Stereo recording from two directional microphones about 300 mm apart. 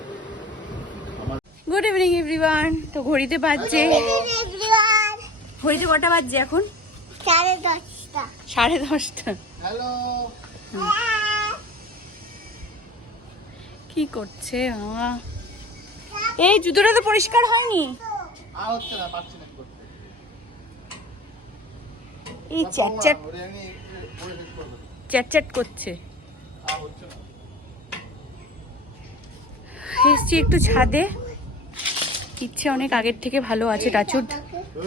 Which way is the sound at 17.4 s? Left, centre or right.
Centre.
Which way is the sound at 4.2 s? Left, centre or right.
Right.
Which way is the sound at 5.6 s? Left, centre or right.
Centre.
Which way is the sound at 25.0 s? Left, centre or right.
Centre.